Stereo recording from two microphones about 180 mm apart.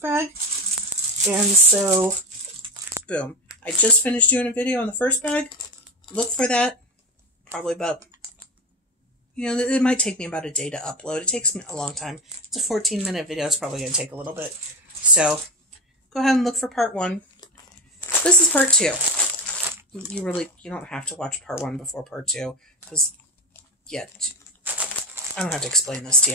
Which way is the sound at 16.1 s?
Centre (ahead or behind).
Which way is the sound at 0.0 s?
15° right (ahead or behind).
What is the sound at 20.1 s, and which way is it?
Speech, 5° left (ahead or behind).